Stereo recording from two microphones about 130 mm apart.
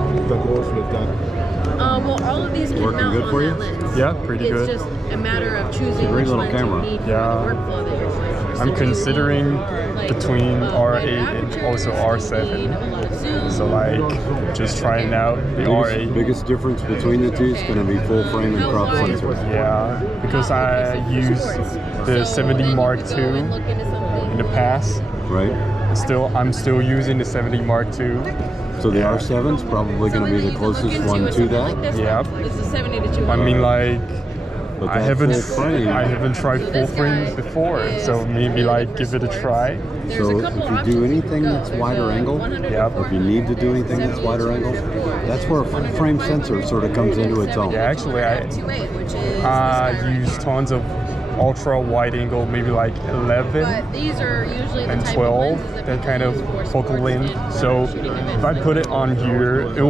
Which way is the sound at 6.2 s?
Centre (ahead or behind).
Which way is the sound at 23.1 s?
25° left (ahead or behind).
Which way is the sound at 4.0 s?
20° left (ahead or behind).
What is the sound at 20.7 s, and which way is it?
Speech, 20° left (ahead or behind).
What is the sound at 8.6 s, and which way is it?
Speech, centre (ahead or behind).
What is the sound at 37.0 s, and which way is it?
Speech, 25° left (ahead or behind).